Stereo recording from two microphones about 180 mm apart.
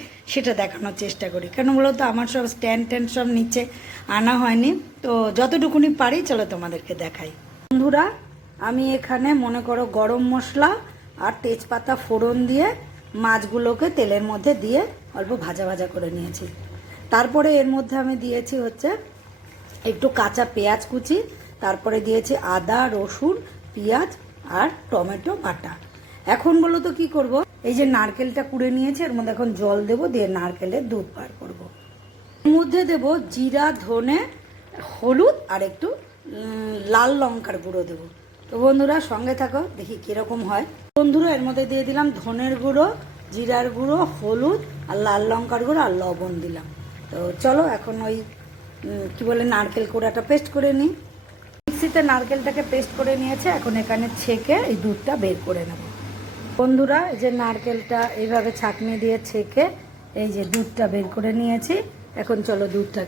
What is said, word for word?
সেটা দেখানোর চেষ্টা করি। কেন বলো তো, আমার সব স্ট্যান্ড ট্যান্ড সব নিচে আনা হয়নি, তো যতটুকুনি পারি চলো তোমাদেরকে দেখাই। বন্ধুরা, আমি এখানে মনে করো গরম মশলা আর তেজপাতা ফোড়ন দিয়ে মাছগুলোকে তেলের মধ্যে দিয়ে অল্প ভাজা ভাজা করে নিয়েছি। তারপরে এর মধ্যে আমি দিয়েছি হচ্ছে একটু কাঁচা পেঁয়াজ কুচি, তারপরে দিয়েছি আদা রসুন পেঁয়াজ আর টমেটো বাটা। এখন বলো তো কি করব, এই যে নারকেলটা কুড়ে নিয়েছি এর মধ্যে এখন জল দেবো, দিয়ে নারকেলের দুধ বার করব। এর মধ্যে দেব জিরা ধনে হলুদ আর একটু লাল লঙ্কার গুঁড়ো দেবো। তো বন্ধুরা সঙ্গে থাকো, দেখি কিরকম হয়। বন্ধুরা এর মধ্যে দিয়ে দিলাম ধনের গুঁড়ো জিরার গুঁড়ো হলুদ আর লাল লঙ্কার গুঁড়ো আর লবণ দিলাম। তো চলো এখন ওই কি বলে নারকেল কোড়াটা পেস্ট করে নিই। মিক্সিতে নারকেলটাকে পেস্ট করে নিয়েছে, এখন এখানে ছেঁকে এই দুধটা বের করে নেব। বন্ধুরা এই যে নারকেলটা এইভাবে ছাঁকনি দিয়ে ছেঁকে এই যে দুধটা বের করে নিয়েছি, এখন চলো দুধটা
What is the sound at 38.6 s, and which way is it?
A woman's voice, 20° right (ahead or behind).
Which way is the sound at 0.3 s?
5° left (ahead or behind).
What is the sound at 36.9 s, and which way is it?
A woman's voice, 20° right (ahead or behind).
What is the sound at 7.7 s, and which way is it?
Speech, 10° right (ahead or behind).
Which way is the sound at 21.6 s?
20° right (ahead or behind).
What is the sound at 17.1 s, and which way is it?
A woman's voice, 20° right (ahead or behind).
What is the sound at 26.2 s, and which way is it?
A woman's voice, 20° right (ahead or behind).